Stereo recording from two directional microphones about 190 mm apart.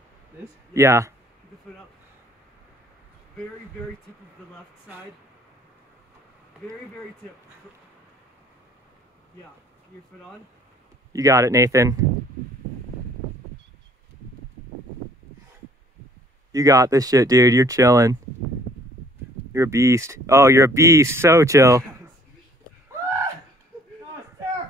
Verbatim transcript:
This? Yeah. The foot up. Very, very tip of the left side. Very, very tip. Yeah. Get your foot on. You got it, Nathan. You got this shit, dude. You're chilling. You're a beast. Oh, you're a beast. So chill.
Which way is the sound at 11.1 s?
15° right (ahead or behind).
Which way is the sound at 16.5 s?
15° right (ahead or behind).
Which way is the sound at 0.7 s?
15° right (ahead or behind).